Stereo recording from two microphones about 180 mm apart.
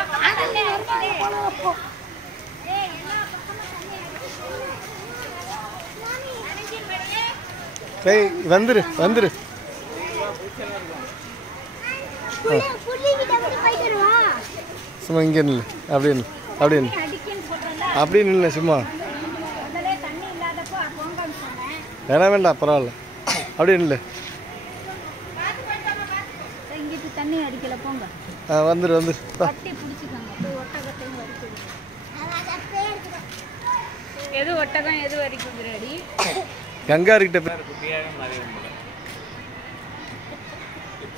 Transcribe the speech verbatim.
சரி வந்துரு வந்துரு சும்மா இங்கே நில்லு அப்படியே நில்லு அப்படியே நில்லு அப்படியே நில்லு சும்மா வேணாம் வேண்டாம் பரவாயில்ல அப்படியே நில்லு ஆ வந்துரு வந்துரு எது ஒட்டகம் எது வரைக்கும் ரெடி கங்கா கிட்ட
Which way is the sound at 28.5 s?
Centre (ahead or behind).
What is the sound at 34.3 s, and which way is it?
Speech, 30° left (ahead or behind).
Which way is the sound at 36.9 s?
Centre (ahead or behind).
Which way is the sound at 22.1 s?
5° left (ahead or behind).